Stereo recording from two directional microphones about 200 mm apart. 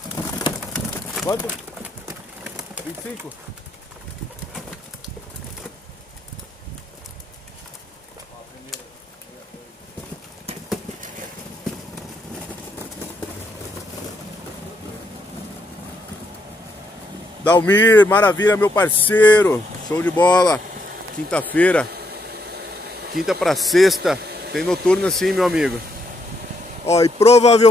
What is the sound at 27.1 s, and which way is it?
Speech, 30° left (ahead or behind).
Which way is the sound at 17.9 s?
10° left (ahead or behind).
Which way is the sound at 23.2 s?
Centre (ahead or behind).